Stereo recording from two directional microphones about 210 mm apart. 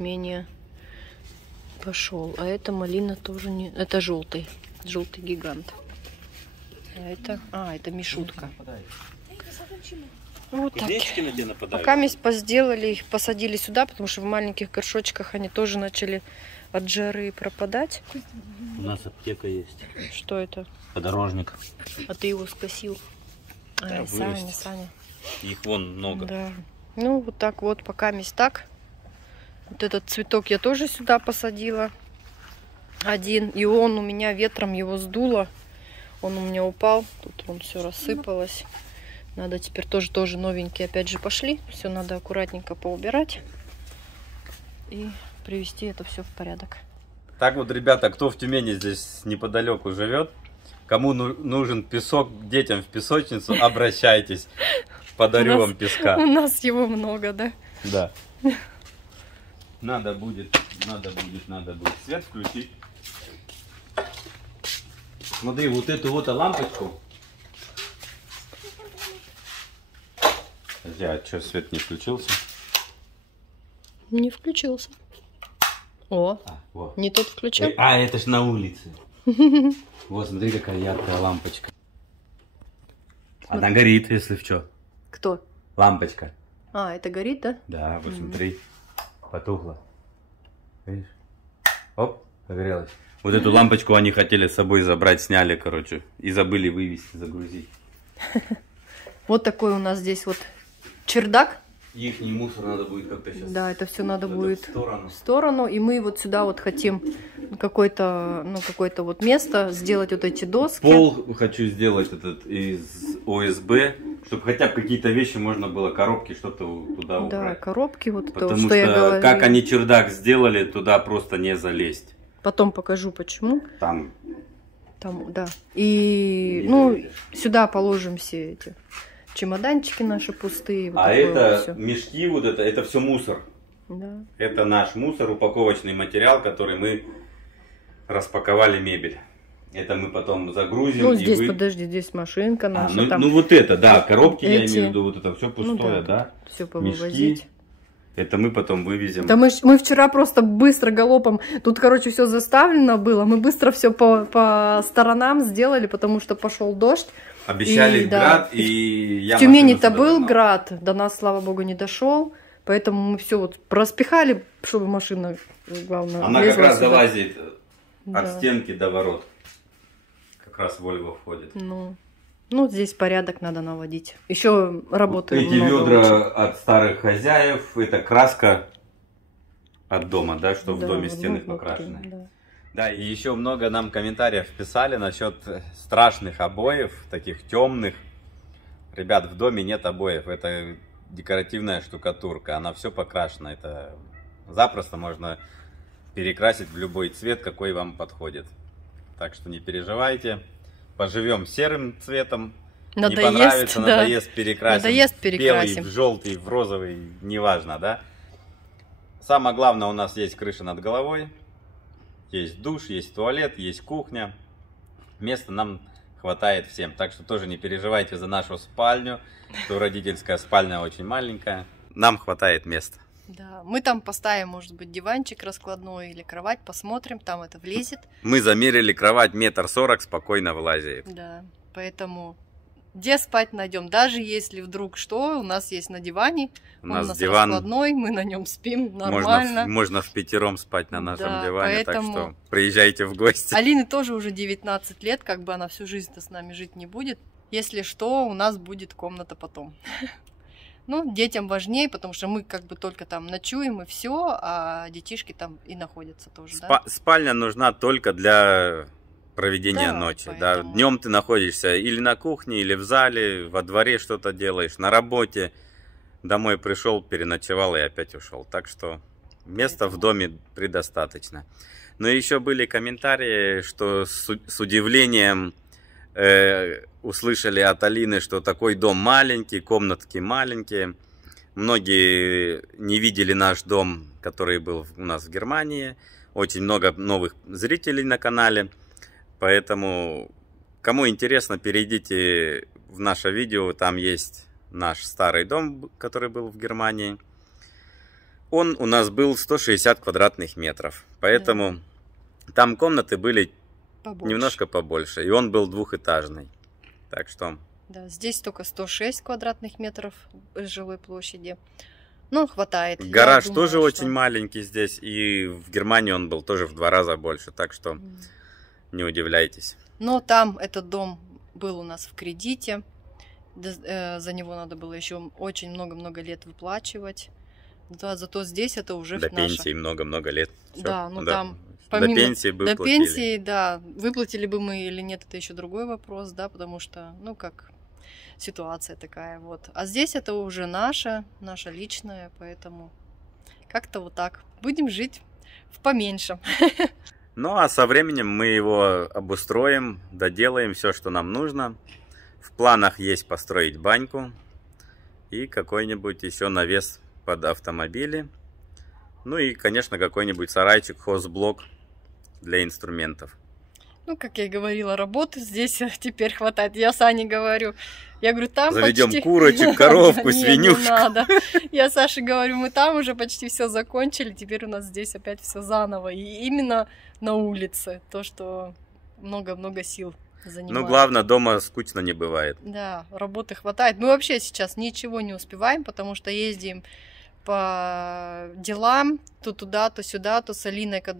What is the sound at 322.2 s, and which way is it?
Speech, 5° right (ahead or behind).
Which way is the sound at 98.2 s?
15° left (ahead or behind).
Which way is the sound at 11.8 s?
5° left (ahead or behind).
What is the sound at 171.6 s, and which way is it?
Speech, centre (ahead or behind).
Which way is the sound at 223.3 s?
5° right (ahead or behind).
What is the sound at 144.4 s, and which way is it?
Speech, 15° left (ahead or behind).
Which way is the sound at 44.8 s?
5° left (ahead or behind).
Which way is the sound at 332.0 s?
15° left (ahead or behind).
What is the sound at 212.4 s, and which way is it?
Speech, 5° left (ahead or behind).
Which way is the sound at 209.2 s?
25° left (ahead or behind).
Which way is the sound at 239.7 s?
10° left (ahead or behind).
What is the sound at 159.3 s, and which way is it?
Speech, 5° left (ahead or behind).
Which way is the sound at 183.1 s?
25° left (ahead or behind).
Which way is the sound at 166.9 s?
40° right (ahead or behind).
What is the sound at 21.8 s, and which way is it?
Speech, 35° left (ahead or behind).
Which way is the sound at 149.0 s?
10° left (ahead or behind).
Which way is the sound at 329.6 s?
10° left (ahead or behind).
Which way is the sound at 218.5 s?
25° left (ahead or behind).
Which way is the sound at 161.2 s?
10° left (ahead or behind).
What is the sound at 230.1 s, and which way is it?
Speech, 10° left (ahead or behind).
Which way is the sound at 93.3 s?
30° right (ahead or behind).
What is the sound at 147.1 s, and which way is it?
Speech, 5° left (ahead or behind).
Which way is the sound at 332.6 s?
5° right (ahead or behind).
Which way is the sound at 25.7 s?
30° left (ahead or behind).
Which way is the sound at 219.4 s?
5° left (ahead or behind).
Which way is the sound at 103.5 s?
15° left (ahead or behind).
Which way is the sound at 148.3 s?
10° right (ahead or behind).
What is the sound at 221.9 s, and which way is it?
Speech, 10° left (ahead or behind).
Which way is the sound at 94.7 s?
15° right (ahead or behind).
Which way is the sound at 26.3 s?
10° left (ahead or behind).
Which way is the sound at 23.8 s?
40° left (ahead or behind).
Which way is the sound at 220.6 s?
20° left (ahead or behind).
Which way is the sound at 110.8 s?
45° right (ahead or behind).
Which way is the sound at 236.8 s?
10° left (ahead or behind).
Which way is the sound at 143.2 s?
40° right (ahead or behind).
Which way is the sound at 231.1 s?
5° right (ahead or behind).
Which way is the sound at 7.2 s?
Centre (ahead or behind).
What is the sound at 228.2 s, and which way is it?
Speech, 20° left (ahead or behind).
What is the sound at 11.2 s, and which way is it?
Speech, 40° left (ahead or behind).